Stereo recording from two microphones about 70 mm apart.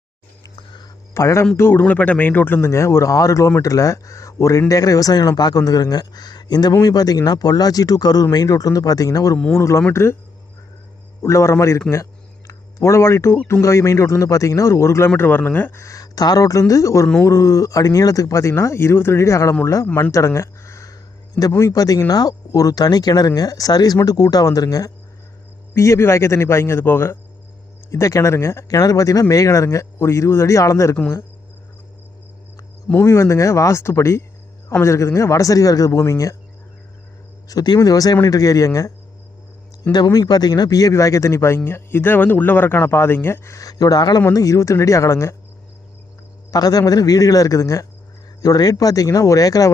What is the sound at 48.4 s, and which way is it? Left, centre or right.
A man's voice, left.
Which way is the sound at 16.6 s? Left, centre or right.
Left.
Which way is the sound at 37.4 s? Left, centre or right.
Left.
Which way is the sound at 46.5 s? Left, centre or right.
Left.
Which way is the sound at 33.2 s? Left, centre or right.
Left.